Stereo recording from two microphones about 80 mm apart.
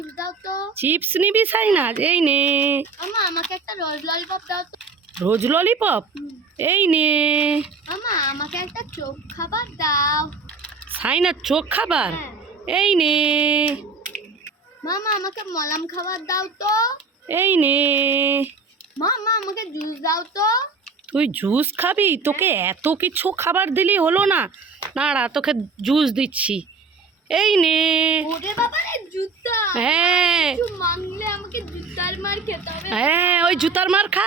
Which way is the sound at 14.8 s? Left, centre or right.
Left.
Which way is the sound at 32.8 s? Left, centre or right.
Centre.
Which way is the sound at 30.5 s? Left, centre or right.
Left.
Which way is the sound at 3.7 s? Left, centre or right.
Left.